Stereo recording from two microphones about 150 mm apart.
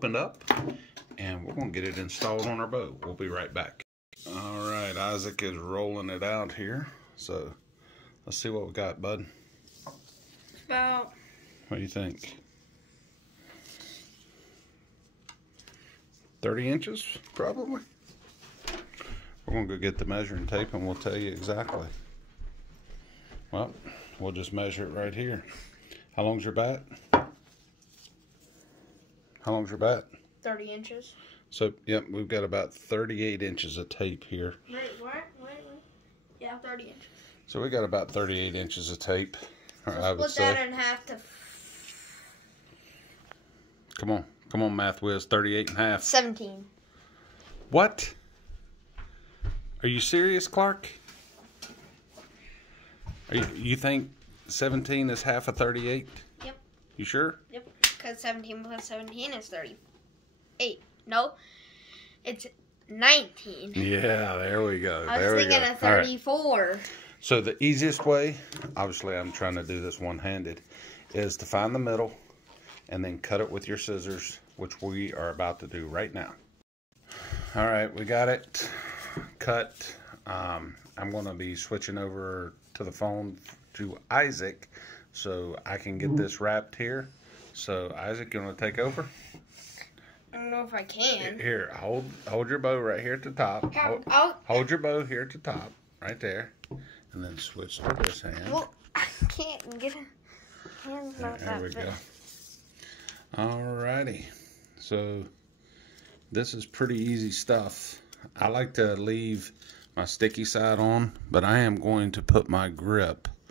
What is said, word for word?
opened up, and we're going to get it installed on our boat. We'll be right back. All right, Isaac is rolling it out here. So let's see what we got, bud. About. What do you think? thirty inches, probably. We're going to go get the measuring tape and we'll tell you exactly. Well, we'll just measure it right here. How long's your bat? How long's your bat? thirty inches. So, yep, we've got about thirty-eight inches of tape here. Wait, what? Wait, wait. Yeah, thirty inches. So we got about thirty-eight inches of tape. So I would say. Split that in half to. Come on, come on, math whiz. thirty-eight and a half. seventeen. What? Are you serious, Clark? Are you, you think seventeen is half of thirty-eight? Yep. You sure? Yep. Because seventeen plus seventeen is thirty-eight. No, it's nineteen. Yeah, there we go. I was there thinking of thirty-four. Right. So the easiest way, obviously I'm trying to do this one-handed, is to find the middle and then cut it with your scissors, which we are about to do right now. All right, we got it cut. Um, I'm going to be switching over to the phone to Isaac so I can get this wrapped here. So Isaac, you want to take over? I don't know if I can. Here, hold hold your bow right here at the top. Hold, hold your bow here at the top, right there, and then switch to this hand. Well, I can't get it. Hands not there that we big. Go. Alrighty, so this is pretty easy stuff. I like to leave my sticky side on, but I am going to put my grip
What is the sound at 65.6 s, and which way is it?
Speech, 30° left (ahead or behind).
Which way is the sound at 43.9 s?
35° left (ahead or behind).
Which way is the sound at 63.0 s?
10° left (ahead or behind).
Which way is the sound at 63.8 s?
35° left (ahead or behind).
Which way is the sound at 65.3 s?
15° left (ahead or behind).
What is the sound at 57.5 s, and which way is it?
Speech, 10° left (ahead or behind).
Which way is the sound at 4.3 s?
Centre (ahead or behind).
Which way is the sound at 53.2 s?
45° left (ahead or behind).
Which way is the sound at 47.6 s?
40° left (ahead or behind).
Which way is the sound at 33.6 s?
50° left (ahead or behind).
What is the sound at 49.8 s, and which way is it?
Speech, 45° left (ahead or behind).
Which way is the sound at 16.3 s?
10° left (ahead or behind).